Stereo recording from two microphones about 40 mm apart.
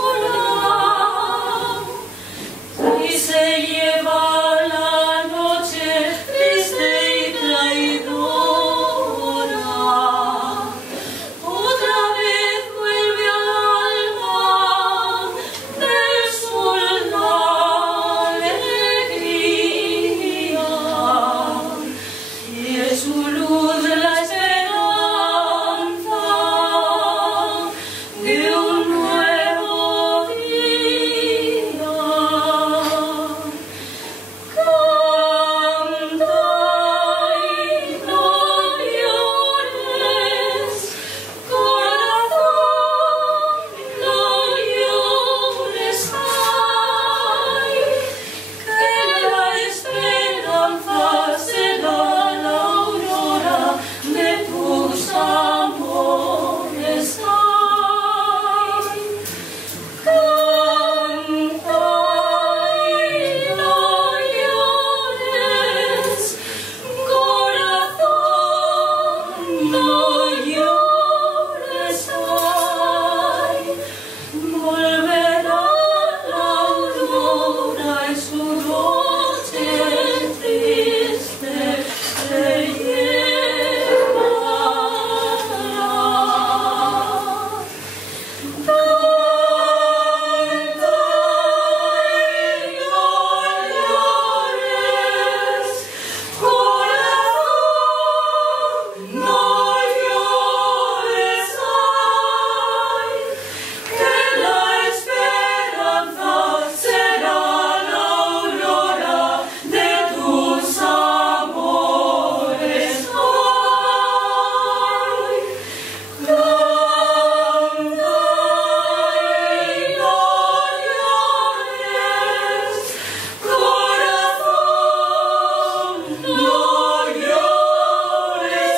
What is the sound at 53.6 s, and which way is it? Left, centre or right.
A capella, centre.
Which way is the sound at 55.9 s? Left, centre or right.
Centre.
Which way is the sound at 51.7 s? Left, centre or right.
Centre.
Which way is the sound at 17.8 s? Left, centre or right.
Centre.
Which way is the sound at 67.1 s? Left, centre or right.
Centre.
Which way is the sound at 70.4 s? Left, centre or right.
Centre.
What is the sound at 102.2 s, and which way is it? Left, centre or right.
Music, centre.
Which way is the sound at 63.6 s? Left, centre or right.
Centre.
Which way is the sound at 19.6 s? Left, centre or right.
Centre.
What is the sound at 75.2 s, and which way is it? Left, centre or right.
A capella, centre.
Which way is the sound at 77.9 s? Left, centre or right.
Centre.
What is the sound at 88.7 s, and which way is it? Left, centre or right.
Music, left.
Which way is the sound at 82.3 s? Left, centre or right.
Centre.